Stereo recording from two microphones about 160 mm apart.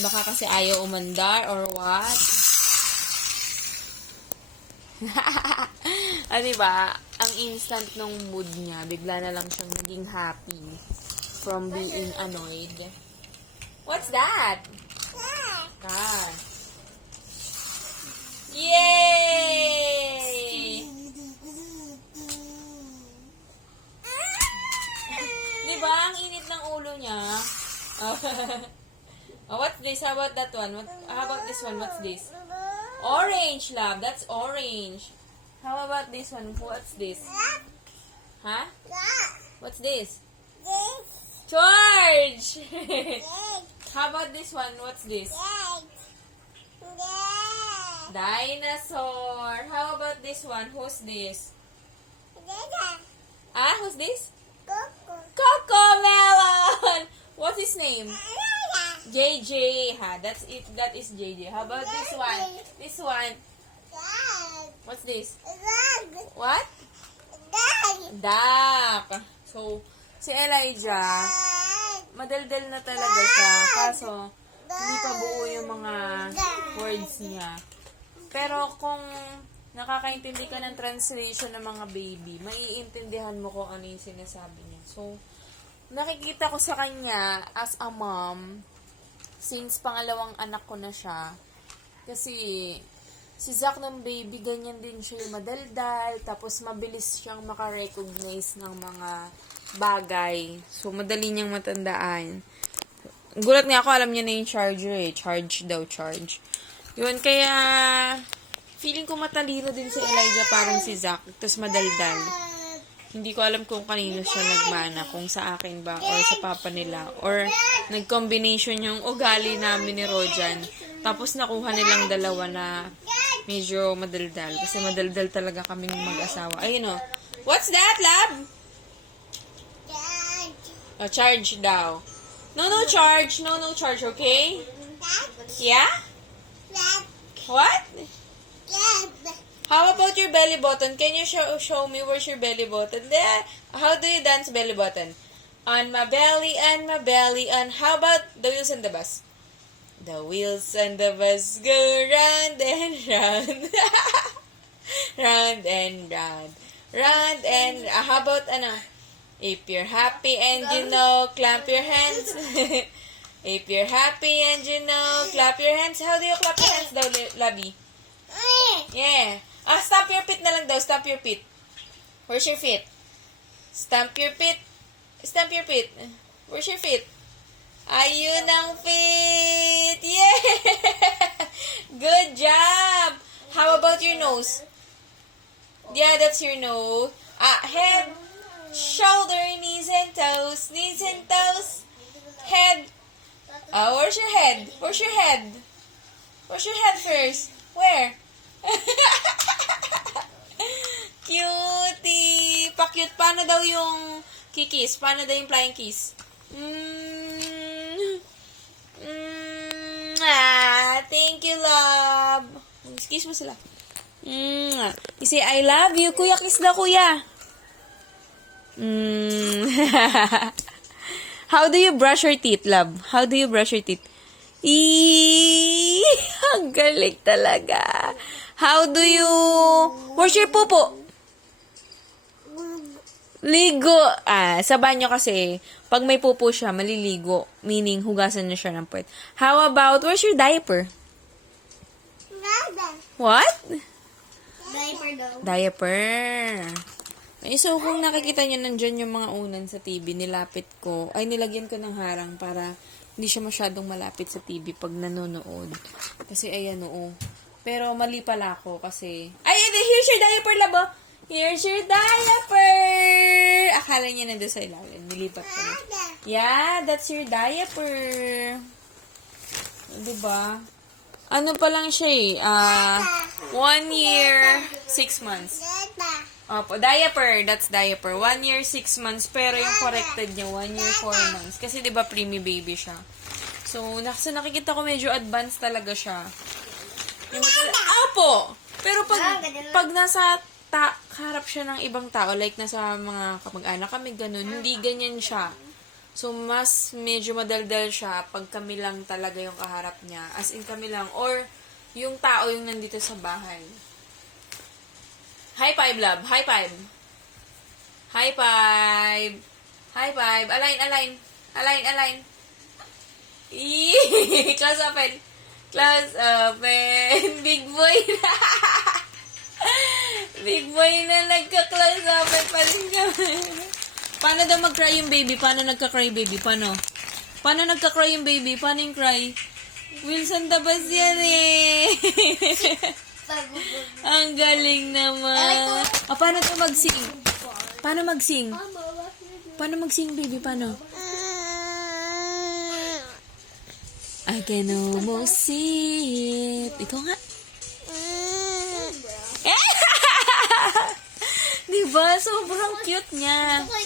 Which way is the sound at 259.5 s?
60° left (ahead or behind).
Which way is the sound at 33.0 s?
25° left (ahead or behind).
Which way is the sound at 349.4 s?
30° left (ahead or behind).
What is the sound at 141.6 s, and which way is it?
Music, 40° left (ahead or behind).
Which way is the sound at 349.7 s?
15° left (ahead or behind).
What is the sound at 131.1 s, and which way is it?
A woman's voice, 30° left (ahead or behind).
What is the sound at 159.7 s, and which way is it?
Music, 40° left (ahead or behind).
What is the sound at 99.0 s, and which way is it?
Speech, 20° left (ahead or behind).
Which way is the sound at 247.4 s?
55° left (ahead or behind).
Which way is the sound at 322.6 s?
25° left (ahead or behind).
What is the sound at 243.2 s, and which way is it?
A woman's voice, 5° left (ahead or behind).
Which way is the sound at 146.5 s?
45° left (ahead or behind).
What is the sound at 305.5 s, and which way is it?
Child singing, 30° left (ahead or behind).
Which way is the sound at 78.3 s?
15° left (ahead or behind).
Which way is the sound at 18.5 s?
35° left (ahead or behind).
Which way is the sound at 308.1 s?
30° left (ahead or behind).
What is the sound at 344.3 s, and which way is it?
Speech, 30° left (ahead or behind).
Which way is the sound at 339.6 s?
20° left (ahead or behind).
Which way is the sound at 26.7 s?
30° left (ahead or behind).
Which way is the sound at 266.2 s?
45° left (ahead or behind).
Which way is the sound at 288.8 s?
30° left (ahead or behind).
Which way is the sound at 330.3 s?
35° left (ahead or behind).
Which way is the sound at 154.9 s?
35° left (ahead or behind).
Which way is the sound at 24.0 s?
15° right (ahead or behind).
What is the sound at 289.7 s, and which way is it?
Child singing, 20° left (ahead or behind).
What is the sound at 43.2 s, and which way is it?
A child's voice, 15° right (ahead or behind).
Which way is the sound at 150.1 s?
40° left (ahead or behind).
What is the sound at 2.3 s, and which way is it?
Sizzle, centre (ahead or behind).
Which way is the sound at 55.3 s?
30° left (ahead or behind).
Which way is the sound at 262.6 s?
50° left (ahead or behind).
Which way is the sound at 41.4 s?
25° left (ahead or behind).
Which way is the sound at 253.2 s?
60° left (ahead or behind).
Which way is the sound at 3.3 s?
85° right.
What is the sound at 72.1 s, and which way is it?
A woman's voice, 15° left (ahead or behind).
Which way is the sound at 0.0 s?
30° left (ahead or behind).